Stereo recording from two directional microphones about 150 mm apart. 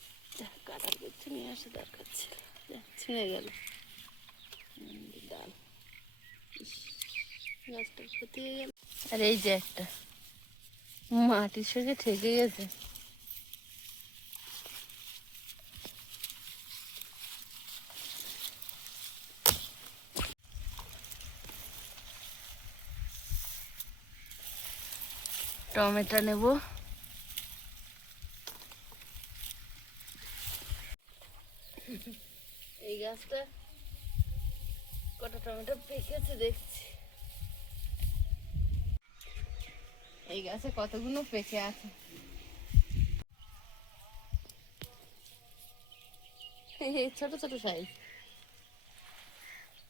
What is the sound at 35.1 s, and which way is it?
Sizzle, 10° left (ahead or behind).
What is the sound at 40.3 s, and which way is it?
Speech, centre (ahead or behind).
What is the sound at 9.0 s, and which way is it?
Speech, 10° left (ahead or behind).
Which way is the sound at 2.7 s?
45° left (ahead or behind).